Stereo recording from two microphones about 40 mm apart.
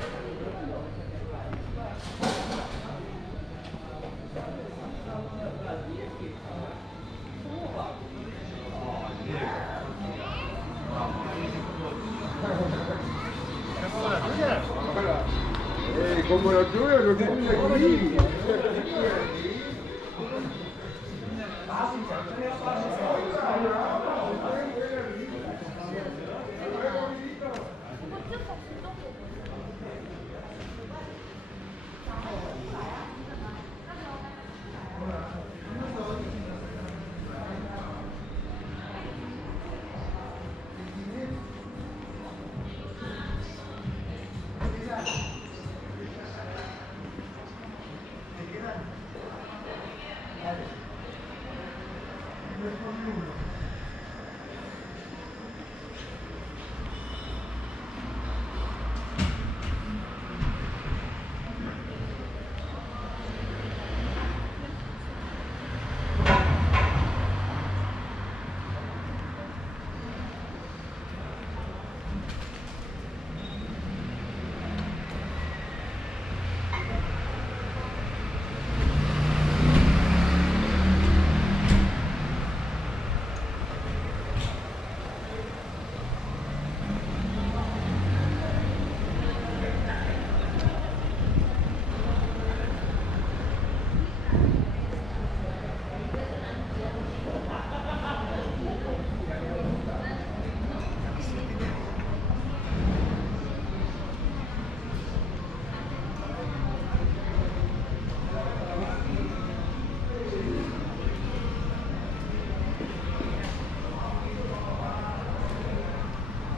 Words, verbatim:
Eh, como lo tuyo, lo que tienes aquí.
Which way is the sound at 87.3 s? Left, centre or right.
Centre.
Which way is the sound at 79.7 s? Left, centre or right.
Centre.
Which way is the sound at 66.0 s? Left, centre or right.
Centre.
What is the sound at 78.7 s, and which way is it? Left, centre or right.
Vehicle, centre.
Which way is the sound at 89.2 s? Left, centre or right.
Right.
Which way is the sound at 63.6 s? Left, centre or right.
Centre.